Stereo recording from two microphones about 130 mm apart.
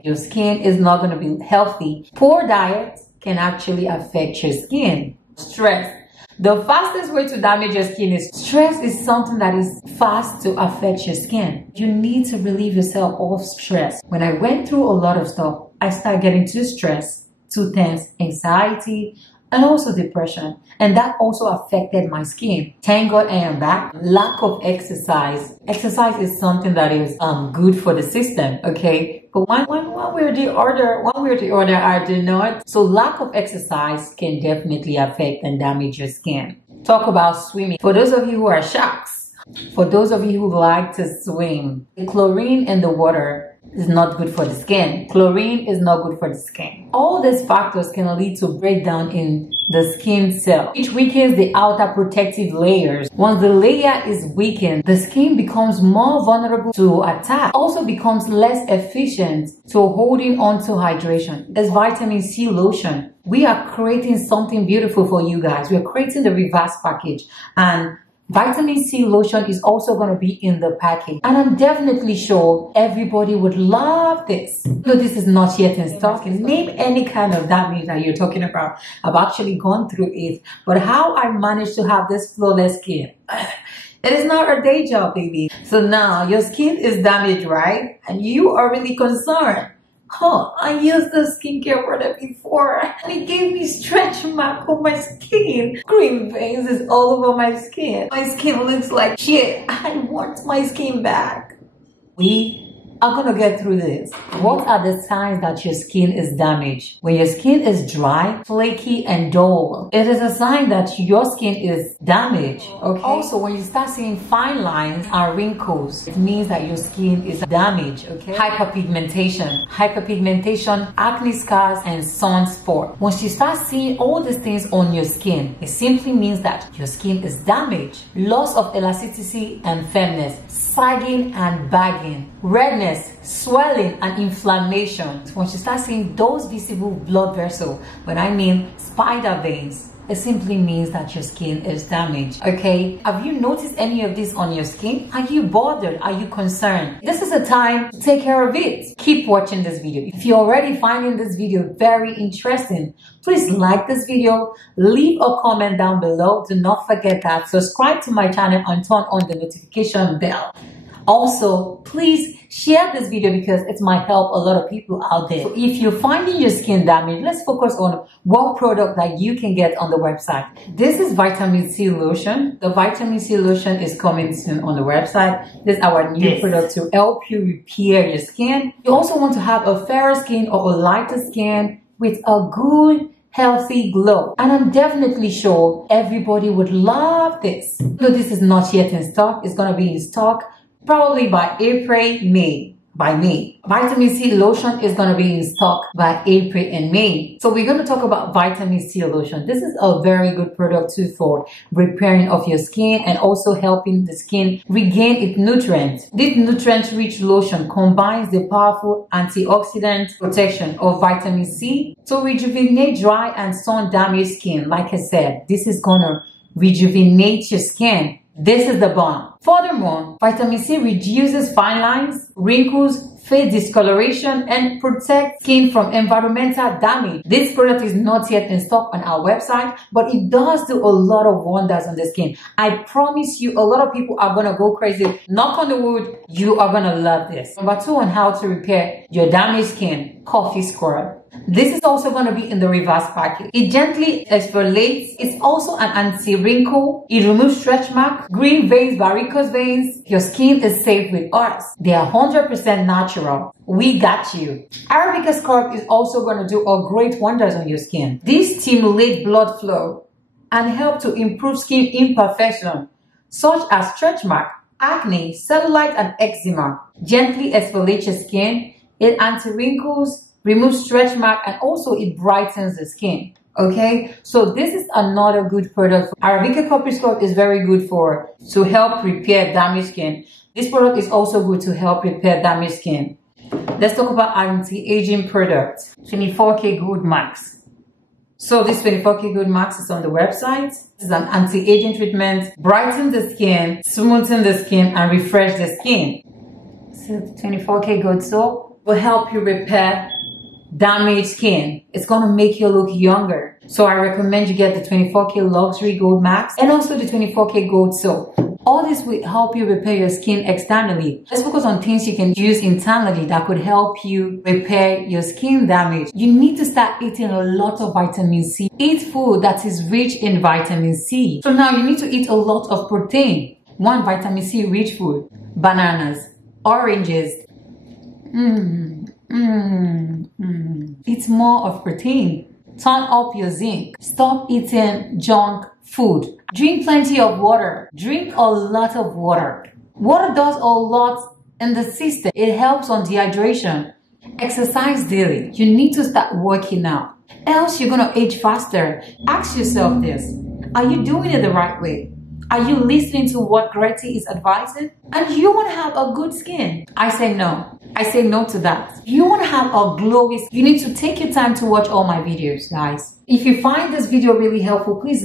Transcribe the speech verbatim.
Your skin is not going to be healthy. Poor diet can actually affect your skin. Stress. The fastest way to damage your skin is stress is something that is fast to affect your skin. You need to relieve yourself of stress. When I went through a lot of stuff, I started getting too stressed, too tense, anxiety, and also depression. And that also affected my skin. Thank God I am back. Lack of exercise. Exercise is something that is um good for the system, okay? But one, one, one way or the other, one way or the other, I do not. So lack of exercise can definitely affect and damage your skin. Talk about swimming. For those of you who are sharks, for those of you who like to swim, the chlorine in the water is not good for the skin. Chlorine is not good for the skin. All these factors can lead to breakdown in the skin cell, which weakens the outer protective layers. Once the layer is weakened, the skin becomes more vulnerable to attack. Also becomes less efficient to holding on to hydration. There's vitamin C lotion. We are creating something beautiful for you guys. We're creating the reverse package, and vitamin C lotion is also going to be in the package. And I'm definitely sure everybody would love this. Though this is not yet in stock, name any kind of damage that you're talking about. I've actually gone through it. But how I managed to have this flawless skin, it is not a day job, baby. So now your skin is damaged, right? And you are really concerned. Oh, I used the skincare product before and it gave me stretch mark on my skin. Green veins is all over my skin. My skin looks like shit. I want my skin back. We are gonna get through this. What are the signs that your skin is damaged? When your skin is dry, flaky, and dull, it is a sign that your skin is damaged. Okay. Also, when you start seeing fine lines and wrinkles, it means that your skin is damaged. Okay. Hyperpigmentation. Hyperpigmentation, acne scars, and sunspot. Once you start seeing all these things on your skin, it simply means that your skin is damaged. Loss of elasticity and firmness, sagging and bagging, redness, swelling, and inflammation. Once you start seeing those visible blood vessels, when I mean spider veins, it simply means that your skin is damaged. Okay, have you noticed any of this on your skin? Are you bothered? Are you concerned? This is a time to take care of it. Keep watching this video. If you're already finding this video very interesting, please like this video, leave a comment down below. Do not forget that subscribe to my channel and turn on the notification bell. Also, please share this video because it might help a lot of people out there. So if you're finding your skin damaged, let's focus on what product that you can get on the website. This is vitamin C lotion. The vitamin C lotion is coming soon on the website. This is our new yes. product to help you repair your skin. You also want to have a fairer skin or a lighter skin with a good healthy glow, and I'm definitely sure everybody would love this. Though this is not yet in stock, it's going to be in stock probably by April, May. by May. Vitamin C lotion is going to be in stock by April and May. So we're going to talk about vitamin C lotion. This is a very good product too for repairing of your skin and also helping the skin regain its nutrients. This nutrient-rich lotion combines the powerful antioxidant protection of vitamin C to rejuvenate dry and sun-damaged skin. Like I said, this is going to rejuvenate your skin. This is the bomb. Furthermore, vitamin C reduces fine lines, wrinkles, face discoloration, and protects skin from environmental damage. This product is not yet in stock on our website, but it does do a lot of wonders on the skin. I promise you, a lot of people are gonna go crazy. Knock on the wood, you are gonna love this. Number two on how to repair your damaged skin, coffee scrub. This is also going to be in the reverse package. It gently exfoliates. It's also an anti-wrinkle. It removes stretch marks, green veins, varicose veins. Your skin is safe with us. They are one hundred percent natural. We got you. Arabica scrub is also going to do a great wonders on your skin. This stimulates blood flow and help to improve skin imperfection, such as stretch mark, acne, cellulite, and eczema. Gently exfoliates your skin. It anti-wrinkles, removes stretch mark, and also it brightens the skin. Okay, so this is another good product. Arabica coffee scrub is very good for to help repair damaged skin. This product is also good to help repair damaged skin. Let's talk about anti-aging product. twenty-four K Gold Max. So this twenty-four K Gold Max is on the website. This is an anti-aging treatment, brightens the skin, smoothens the skin, and refresh the skin. So twenty-four K Gold Soap will help you repair damaged skin. It's gonna make you look younger. So I recommend you get the twenty-four K Luxury Gold Max and also the twenty-four K Gold Soap. All this will help you repair your skin externally. Let's focus on things you can use internally that could help you repair your skin damage. You need to start eating a lot of vitamin C. Eat food that is rich in vitamin C. So now you need to eat a lot of protein. One vitamin C rich food. Bananas, oranges. Mmm. Mm, mm. It's more of protein. Turn up your zinc. Stop eating junk food. Drink plenty of water. Drink a lot of water. Water does a lot in the system. It helps on dehydration. Exercise daily. You need to start working out, else you're gonna age faster. Ask yourself this: are you doing it the right way? Are you listening to what Gretty is advising? And you want to have a good skin? I say no. I say no to that. You want to have a glowy skin? You need to take your time to watch all my videos, guys. If you find this video really helpful, please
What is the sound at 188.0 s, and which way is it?
Speech, 15° left (ahead or behind).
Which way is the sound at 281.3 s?
10° right (ahead or behind).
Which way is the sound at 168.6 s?
15° left (ahead or behind).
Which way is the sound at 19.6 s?
15° left (ahead or behind).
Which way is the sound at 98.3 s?
15° left (ahead or behind).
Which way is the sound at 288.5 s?
15° left (ahead or behind).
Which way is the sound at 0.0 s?
15° left (ahead or behind).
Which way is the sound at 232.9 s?
15° left (ahead or behind).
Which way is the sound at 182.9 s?
15° left (ahead or behind).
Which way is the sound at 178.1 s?
15° left (ahead or behind).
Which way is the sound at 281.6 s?
15° left (ahead or behind).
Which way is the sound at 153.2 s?
15° left (ahead or behind).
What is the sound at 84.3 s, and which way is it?
Speech, 15° left (ahead or behind).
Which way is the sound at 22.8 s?
15° left (ahead or behind).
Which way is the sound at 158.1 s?
15° left (ahead or behind).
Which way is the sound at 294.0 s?
15° left (ahead or behind).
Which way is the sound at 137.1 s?
15° left (ahead or behind).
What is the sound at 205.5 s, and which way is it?
A woman's voice, 15° left (ahead or behind).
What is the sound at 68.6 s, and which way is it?
Speech, 15° left (ahead or behind).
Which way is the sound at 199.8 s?
15° left (ahead or behind).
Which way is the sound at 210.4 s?
15° left (ahead or behind).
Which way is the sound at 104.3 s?
15° left (ahead or behind).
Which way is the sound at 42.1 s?
15° left (ahead or behind).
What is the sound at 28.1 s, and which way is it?
Speech, 15° left (ahead or behind).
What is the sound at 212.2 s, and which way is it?
A woman's voice, 15° left (ahead or behind).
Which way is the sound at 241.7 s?
15° left (ahead or behind).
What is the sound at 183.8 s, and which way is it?
Speech, 15° left (ahead or behind).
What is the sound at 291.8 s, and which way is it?
A man's voice, 15° left (ahead or behind).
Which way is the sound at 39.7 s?
15° left (ahead or behind).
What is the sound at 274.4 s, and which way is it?
A man's voice, 15° left (ahead or behind).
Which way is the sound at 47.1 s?
15° left (ahead or behind).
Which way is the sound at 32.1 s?
15° left (ahead or behind).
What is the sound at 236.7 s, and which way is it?
A man's voice, 20° left (ahead or behind).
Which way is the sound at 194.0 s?
15° left (ahead or behind).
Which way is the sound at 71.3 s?
15° left (ahead or behind).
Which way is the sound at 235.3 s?
10° left (ahead or behind).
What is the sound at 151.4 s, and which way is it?
A woman's voice, 15° left (ahead or behind).